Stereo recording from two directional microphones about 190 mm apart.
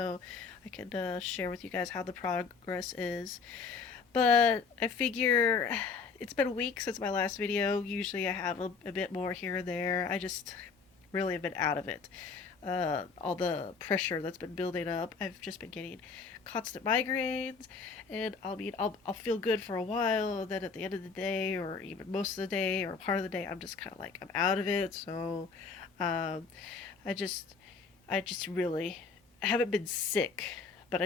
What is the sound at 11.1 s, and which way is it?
Speech, 10° left (ahead or behind).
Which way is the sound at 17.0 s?
10° left (ahead or behind).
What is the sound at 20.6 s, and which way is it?
Speech, 10° left (ahead or behind).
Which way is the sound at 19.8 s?
40° left (ahead or behind).